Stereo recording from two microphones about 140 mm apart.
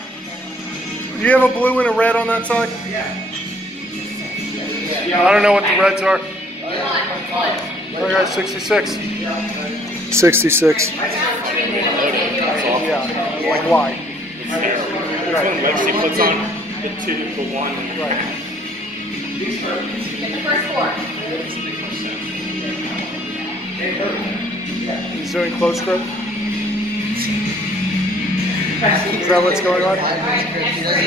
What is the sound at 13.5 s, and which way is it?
Speech, 5° left (ahead or behind).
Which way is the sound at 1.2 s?
10° left (ahead or behind).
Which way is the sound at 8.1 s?
5° right (ahead or behind).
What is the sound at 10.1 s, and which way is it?
Speech, 20° right (ahead or behind).